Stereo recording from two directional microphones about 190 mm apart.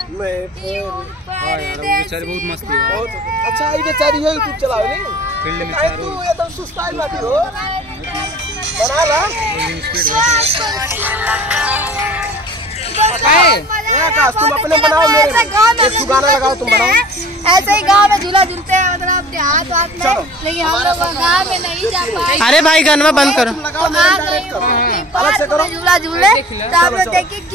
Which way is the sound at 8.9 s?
15° right (ahead or behind).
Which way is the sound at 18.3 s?
40° right (ahead or behind).